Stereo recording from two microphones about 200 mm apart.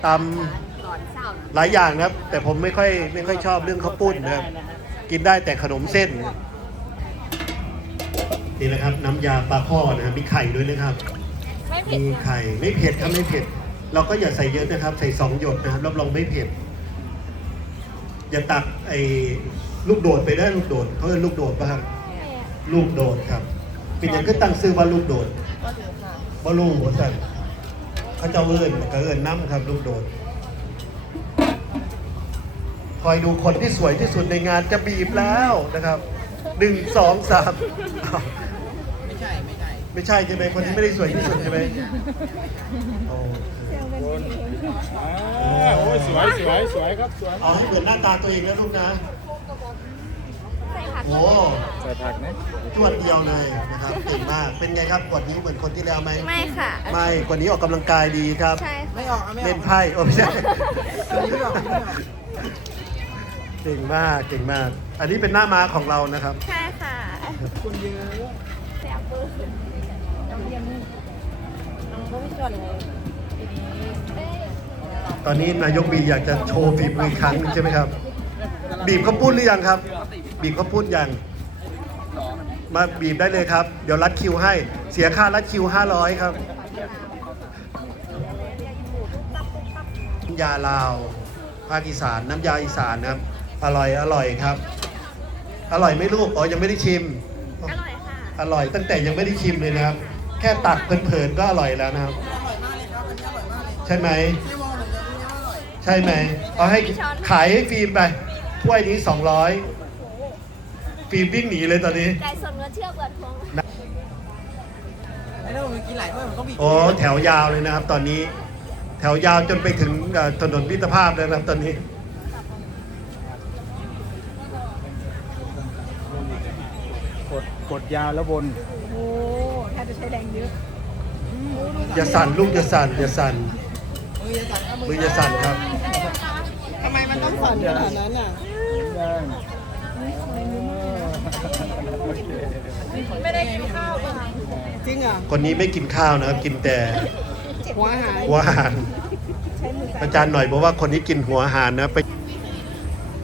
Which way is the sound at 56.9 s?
15° right (ahead or behind).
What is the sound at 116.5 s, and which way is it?
A man's voice, 5° right (ahead or behind).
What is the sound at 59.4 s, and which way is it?
A man's voice, 15° right (ahead or behind).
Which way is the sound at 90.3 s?
10° right (ahead or behind).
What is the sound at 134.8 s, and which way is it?
Speech, 5° right (ahead or behind).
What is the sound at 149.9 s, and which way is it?
A man's voice, centre (ahead or behind).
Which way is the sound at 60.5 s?
Centre (ahead or behind).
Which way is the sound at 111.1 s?
5° right (ahead or behind).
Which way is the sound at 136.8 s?
45° left (ahead or behind).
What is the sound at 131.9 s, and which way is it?
A man's voice, 5° right (ahead or behind).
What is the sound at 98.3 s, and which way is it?
Speech, 5° right (ahead or behind).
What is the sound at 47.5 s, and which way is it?
Speech, 30° right (ahead or behind).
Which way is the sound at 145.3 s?
Centre (ahead or behind).